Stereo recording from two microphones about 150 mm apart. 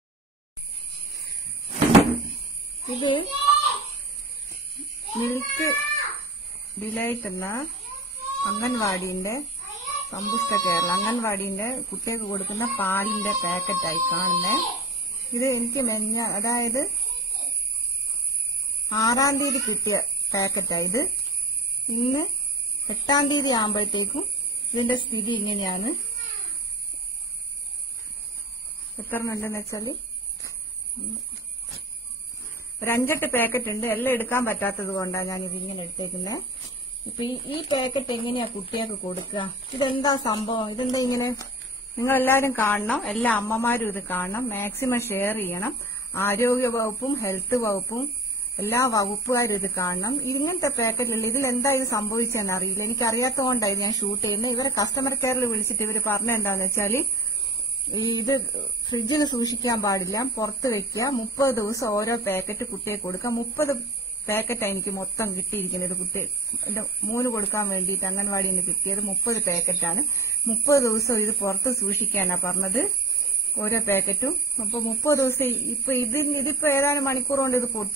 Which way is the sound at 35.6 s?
35° left (ahead or behind).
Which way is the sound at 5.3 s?
20° left (ahead or behind).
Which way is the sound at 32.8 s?
15° left (ahead or behind).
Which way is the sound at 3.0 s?
30° left (ahead or behind).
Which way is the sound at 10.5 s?
20° left (ahead or behind).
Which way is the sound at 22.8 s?
30° left (ahead or behind).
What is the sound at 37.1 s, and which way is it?
A woman's voice, 35° left (ahead or behind).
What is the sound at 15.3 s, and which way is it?
Speech, 20° left (ahead or behind).